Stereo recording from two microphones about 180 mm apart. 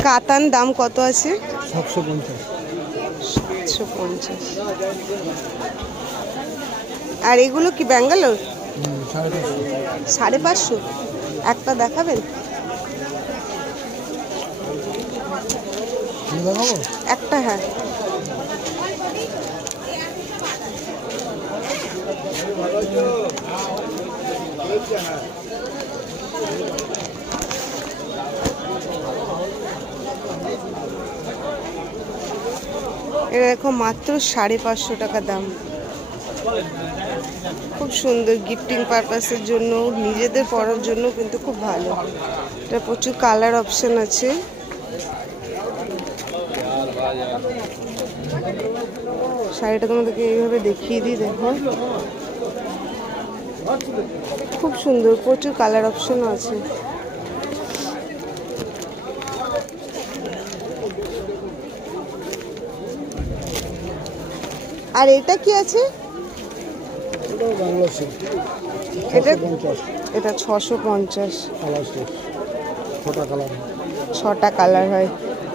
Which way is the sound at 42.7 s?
Centre (ahead or behind).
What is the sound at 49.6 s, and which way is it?
Speech, 5° right (ahead or behind).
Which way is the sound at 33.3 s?
5° right (ahead or behind).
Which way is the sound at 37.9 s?
Centre (ahead or behind).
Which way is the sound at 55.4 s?
5° right (ahead or behind).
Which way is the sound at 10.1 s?
15° right (ahead or behind).